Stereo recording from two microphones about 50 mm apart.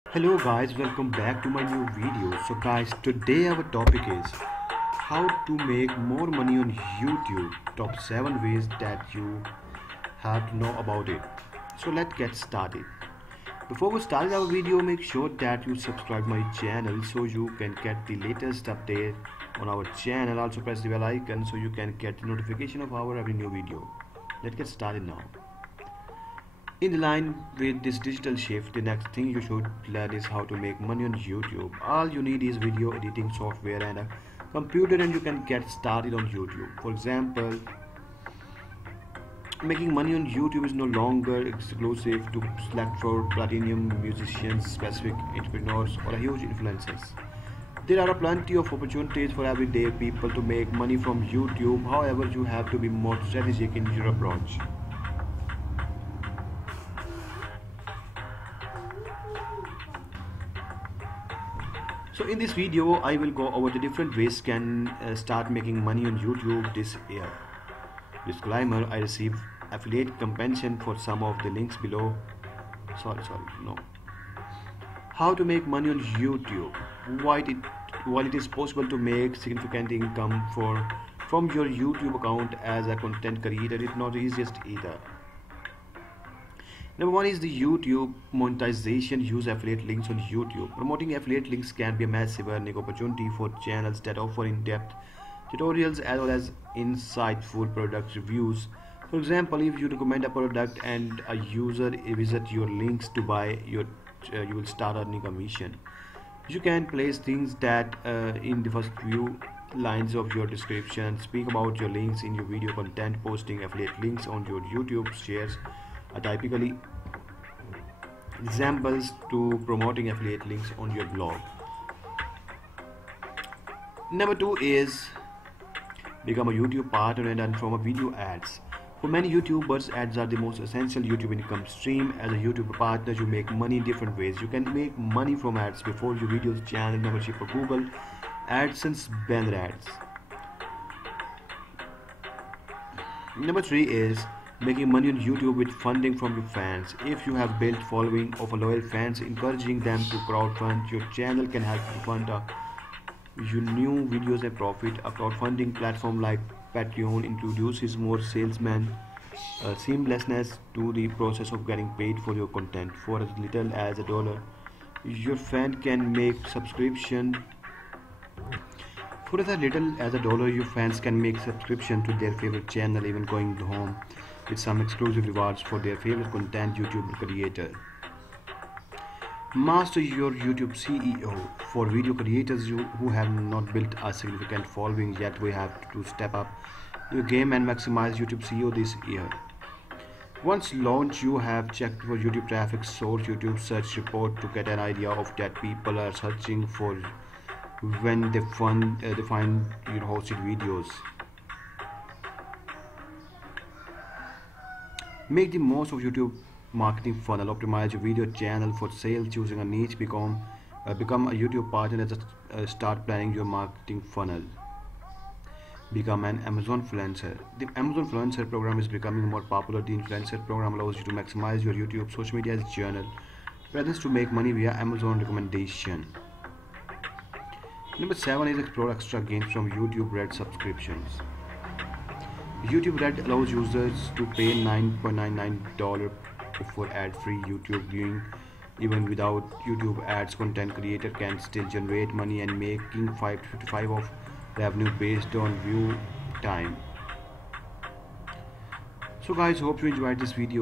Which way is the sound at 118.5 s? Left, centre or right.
Centre.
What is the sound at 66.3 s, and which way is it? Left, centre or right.
A man's voice, right.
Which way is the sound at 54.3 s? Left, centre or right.
Right.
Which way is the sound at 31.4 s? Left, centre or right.
Right.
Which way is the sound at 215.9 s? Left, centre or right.
Centre.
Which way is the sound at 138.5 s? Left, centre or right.
Centre.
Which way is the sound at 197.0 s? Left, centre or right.
Right.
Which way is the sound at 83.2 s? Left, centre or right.
Centre.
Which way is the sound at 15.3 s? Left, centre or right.
Left.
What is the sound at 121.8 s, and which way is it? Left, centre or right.
Music, right.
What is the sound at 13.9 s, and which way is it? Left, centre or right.
Speech, centre.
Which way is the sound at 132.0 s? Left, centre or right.
Centre.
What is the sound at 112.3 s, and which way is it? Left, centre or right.
Speech, centre.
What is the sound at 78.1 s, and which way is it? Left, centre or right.
A man's voice, centre.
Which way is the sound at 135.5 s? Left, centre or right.
Centre.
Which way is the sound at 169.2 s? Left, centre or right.
Centre.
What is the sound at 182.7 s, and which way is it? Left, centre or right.
Speech, right.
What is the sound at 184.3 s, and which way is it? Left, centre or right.
Speech, right.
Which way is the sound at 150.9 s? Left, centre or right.
Centre.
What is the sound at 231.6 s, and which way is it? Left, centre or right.
Music, right.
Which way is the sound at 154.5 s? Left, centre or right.
Right.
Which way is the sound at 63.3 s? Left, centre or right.
Right.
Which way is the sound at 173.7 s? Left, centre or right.
Right.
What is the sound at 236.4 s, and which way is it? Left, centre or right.
Music, right.